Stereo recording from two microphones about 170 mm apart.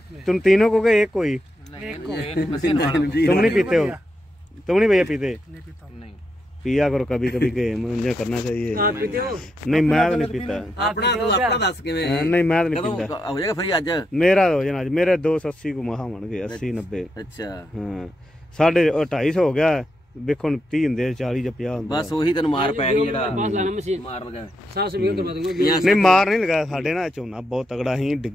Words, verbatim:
तुम तीनों को गए एक कोई? तुम नहीं पीते हो? तुम नहीं भैया पीते? नहीं पिया करो कभी कभी के एंजॉय करना चाहिए। नहीं मैं तो नहीं पीता। नहीं मैं तो नहीं पीता। हो जाएगा फ्री आज? मेरा हो जाना आज। मेरे दो सौ अस्सी को महा बन गए, अस्सी नब्बे। अच्छा हाँ साढ़े ढाई सौ हो गया। देखो तीह होंगे चाली या पचास। बस वही तेन मार पै गई मार लगा। नहीं मार नहीं लगा। साडे ना झोना बहुत तगड़ा ही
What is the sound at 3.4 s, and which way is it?
Speech, 5° right (ahead or behind).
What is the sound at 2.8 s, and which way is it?
A man's voice, 75° left (ahead or behind).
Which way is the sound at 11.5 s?
85° left.